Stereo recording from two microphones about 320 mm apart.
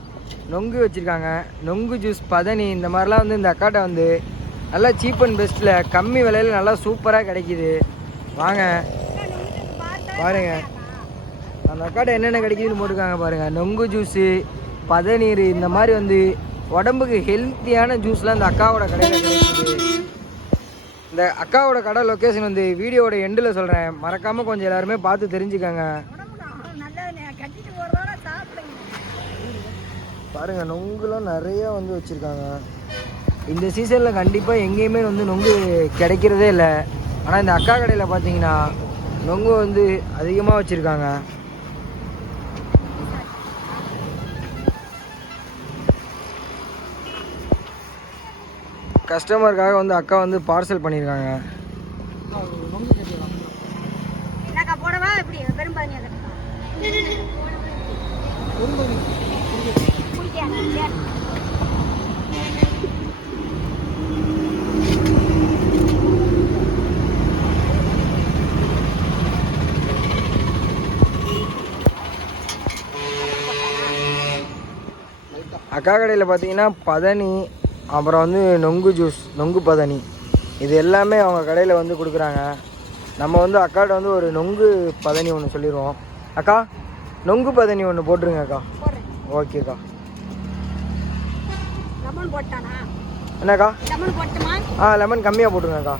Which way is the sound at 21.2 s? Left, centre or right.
Centre.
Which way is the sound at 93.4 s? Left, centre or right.
Centre.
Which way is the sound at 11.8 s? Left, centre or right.
Centre.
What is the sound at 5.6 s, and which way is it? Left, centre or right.
Speech, centre.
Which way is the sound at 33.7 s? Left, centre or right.
Centre.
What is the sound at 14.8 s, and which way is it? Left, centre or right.
A man's voice, centre.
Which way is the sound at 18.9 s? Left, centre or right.
Centre.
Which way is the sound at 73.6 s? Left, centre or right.
Left.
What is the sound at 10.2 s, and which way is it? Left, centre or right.
Speech, centre.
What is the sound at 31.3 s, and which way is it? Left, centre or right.
Speech, centre.